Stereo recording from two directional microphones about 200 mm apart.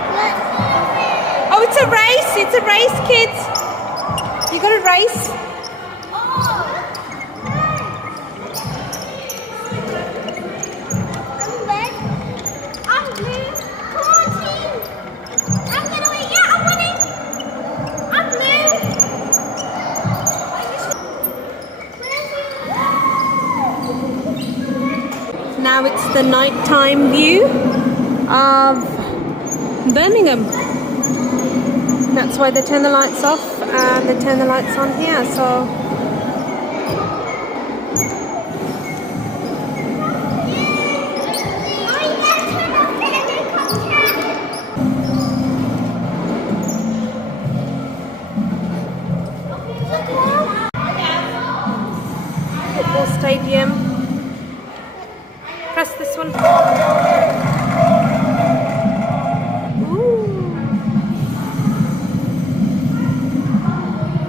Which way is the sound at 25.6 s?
20° right (ahead or behind).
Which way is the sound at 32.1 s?
20° right (ahead or behind).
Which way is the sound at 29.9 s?
25° right (ahead or behind).